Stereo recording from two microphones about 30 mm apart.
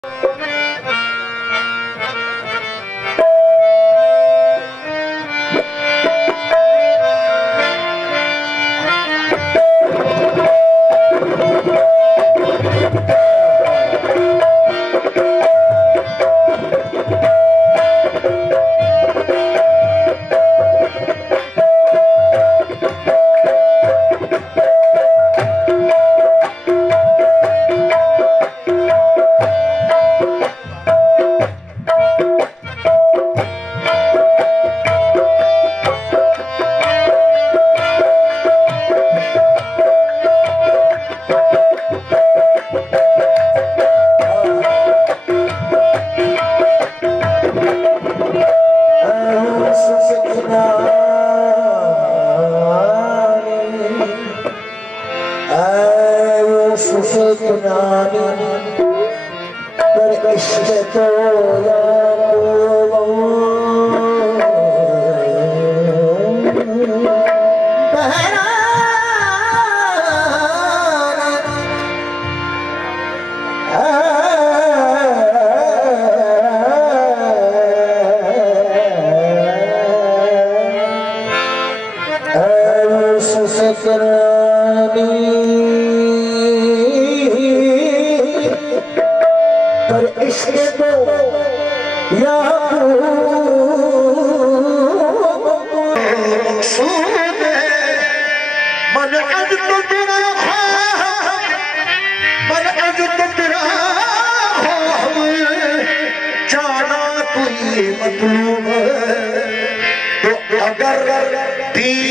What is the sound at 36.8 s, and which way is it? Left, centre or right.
Music, left.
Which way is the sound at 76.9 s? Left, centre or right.
Centre.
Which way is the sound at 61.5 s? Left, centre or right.
Left.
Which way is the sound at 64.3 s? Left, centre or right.
Left.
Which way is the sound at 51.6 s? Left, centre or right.
Left.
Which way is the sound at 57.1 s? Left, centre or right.
Left.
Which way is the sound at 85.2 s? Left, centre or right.
Centre.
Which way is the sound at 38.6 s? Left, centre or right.
Left.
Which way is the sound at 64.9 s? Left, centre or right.
Left.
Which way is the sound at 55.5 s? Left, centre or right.
Left.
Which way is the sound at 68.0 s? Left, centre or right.
Left.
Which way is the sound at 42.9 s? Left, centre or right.
Left.